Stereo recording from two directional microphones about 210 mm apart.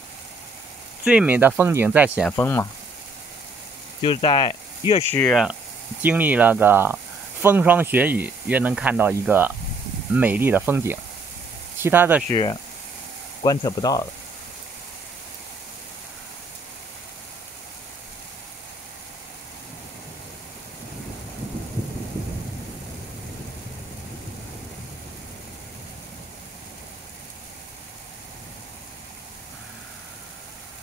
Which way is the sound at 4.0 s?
20° left (ahead or behind).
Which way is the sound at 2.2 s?
10° left (ahead or behind).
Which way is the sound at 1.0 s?
5° right (ahead or behind).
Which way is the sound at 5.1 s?
5° left (ahead or behind).